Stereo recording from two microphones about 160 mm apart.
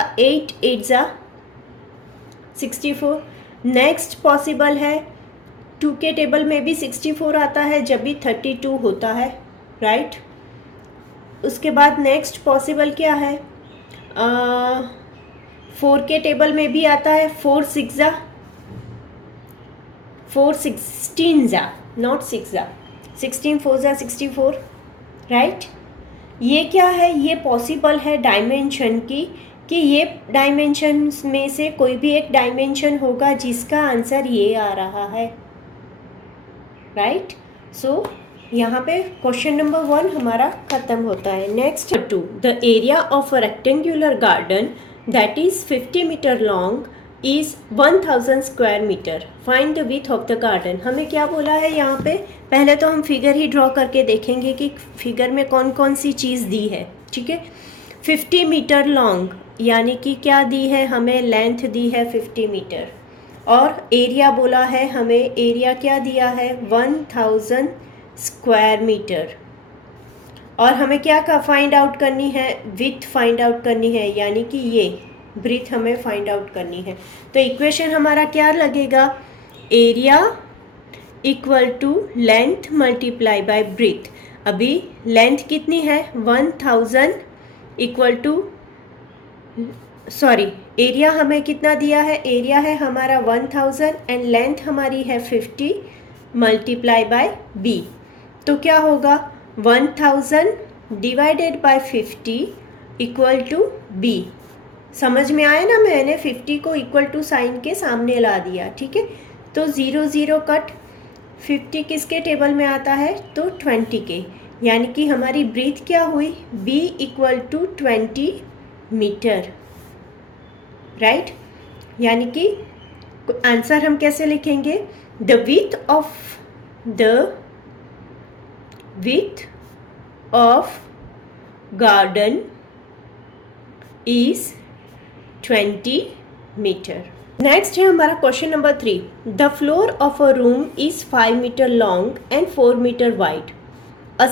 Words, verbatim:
Eight eight ज़ा sixty four. Next possible है to के टेबल में भी सिक्सटी फोर आता है जब भी थर्टी टू होता है, राइट। उसके बाद नेक्स्ट पॉसिबल क्या है, फोर के टेबल में भी आता है, फोर सिक्स ज़ा फोर सिक्सटीन ज़ा नॉट सिक्स ज़ा सिक्सटीन फोर ज़ा सिक्सटी फोर, राइट। ये क्या है, ये पॉसिबल है डायमेंशन की कि ये डायमेंशन में से कोई भी एक डायमेंशन होगा जिसका आंसर ये आ रहा है, राइट। सो यहाँ पे क्वेश्चन नंबर वन हमारा ख़त्म होता है। Next to, the area of a rectangular garden that is fifty metre long is one thousand square metre, find the width of the garden. हमें क्या बोला है यहाँ पे, पहले तो हम फिगर ही ड्रॉ करके देखेंगे कि फिगर में कौन कौन सी चीज़ दी है, ठीक है। फिफ्टी मीटर लॉन्ग यानी कि क्या दी है हमें, लेंथ दी है फिफ्टी मीटर, और एरिया बोला है हमें, एरिया क्या दिया है वन थाउजेंड स्क्वायर मीटर, और हमें क्या का फाइंड आउट करनी है, विड्थ फाइंड आउट करनी है, यानी कि ये ब्रीथ हमें फाइंड आउट करनी है। तो इक्वेशन हमारा क्या लगेगा, area equal to length multiply by breathe. अभी लेंथ कितनी है one thousand equal to sorry area हमें कितना दिया है, एरिया है हमारा वन थाउजेंड एंड लेंथ हमारी है फिफ्टी मल्टीप्लाई बाय बी। तो क्या होगा one thousand divided by fifty equal to be. समझ में आया ना, मैंने फिफ्टी को इक्वल टू साइन के सामने ला दिया, ठीक है। तो ज़ीरो ज़ीरो कट, फिफ्टी किसके टेबल में आता है तो ट्वेंटी के, यानी कि हमारी ब्रीथ क्या हुई, B equal to twenty metre, right. यानी कि आंसर हम कैसे लिखेंगे, the width of the width of garden is twenty metre. Next है हमारा question number three, the floor of a room is five metre long and four metre wide.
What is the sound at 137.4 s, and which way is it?
Speech, 35° left (ahead or behind).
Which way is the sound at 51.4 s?
45° left (ahead or behind).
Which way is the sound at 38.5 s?
55° left (ahead or behind).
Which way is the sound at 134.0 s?
60° left (ahead or behind).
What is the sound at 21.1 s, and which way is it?
A woman's voice, 45° left (ahead or behind).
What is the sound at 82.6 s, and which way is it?
A woman's voice, 70° left (ahead or behind).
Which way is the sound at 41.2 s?
35° left (ahead or behind).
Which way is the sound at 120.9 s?
60° left (ahead or behind).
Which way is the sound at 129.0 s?
60° left (ahead or behind).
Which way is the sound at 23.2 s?
50° left (ahead or behind).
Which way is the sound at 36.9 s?
50° left (ahead or behind).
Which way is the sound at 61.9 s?
60° left (ahead or behind).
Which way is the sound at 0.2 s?
50° left (ahead or behind).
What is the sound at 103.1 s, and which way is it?
A woman's voice, 65° left (ahead or behind).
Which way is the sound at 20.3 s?
45° left (ahead or behind).